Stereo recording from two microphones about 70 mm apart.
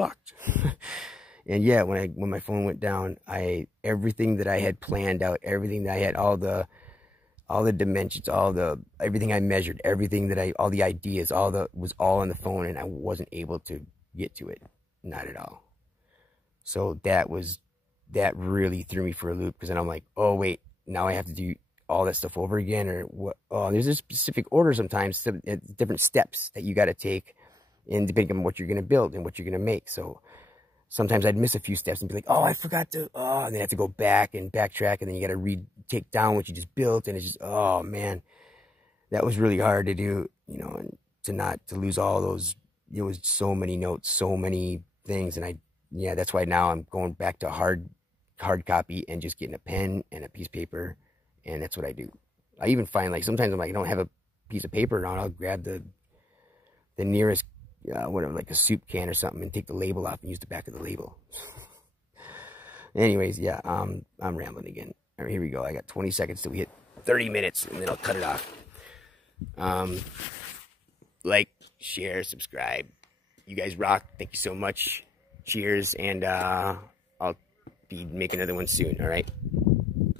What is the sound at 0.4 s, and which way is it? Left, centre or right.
Gasp, right.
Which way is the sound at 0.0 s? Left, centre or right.
Centre.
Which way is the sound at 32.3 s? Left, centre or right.
Right.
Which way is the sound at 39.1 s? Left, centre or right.
Centre.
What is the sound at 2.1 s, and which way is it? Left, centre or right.
Speech, right.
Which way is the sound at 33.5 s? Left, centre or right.
Right.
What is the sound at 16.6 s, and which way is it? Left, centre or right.
Speech, centre.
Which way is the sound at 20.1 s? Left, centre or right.
Right.